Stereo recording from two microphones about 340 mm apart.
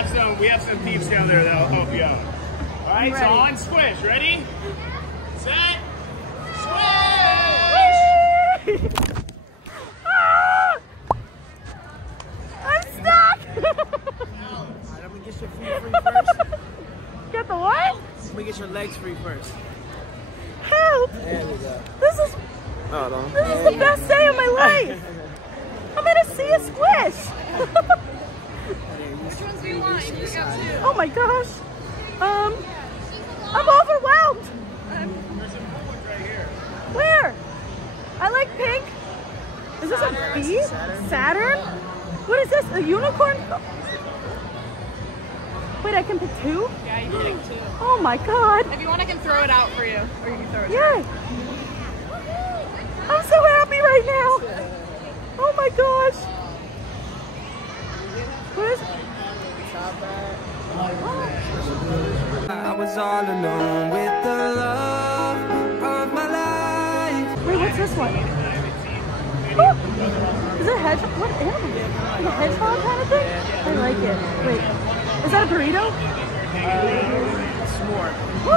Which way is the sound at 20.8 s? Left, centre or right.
Centre.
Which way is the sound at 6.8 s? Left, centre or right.
Centre.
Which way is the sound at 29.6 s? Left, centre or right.
Right.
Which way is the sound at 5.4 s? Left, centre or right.
Centre.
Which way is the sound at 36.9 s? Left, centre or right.
Centre.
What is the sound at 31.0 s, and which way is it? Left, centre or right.
Speech, centre.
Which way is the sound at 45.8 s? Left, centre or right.
Centre.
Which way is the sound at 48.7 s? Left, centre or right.
Right.